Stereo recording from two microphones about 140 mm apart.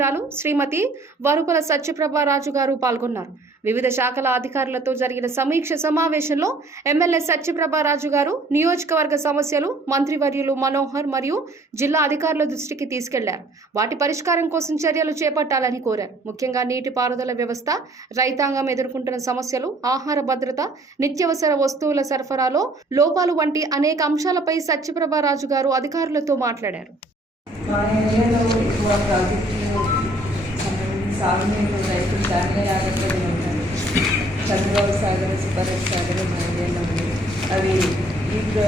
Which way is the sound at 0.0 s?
15° right (ahead or behind).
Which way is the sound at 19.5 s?
25° right (ahead or behind).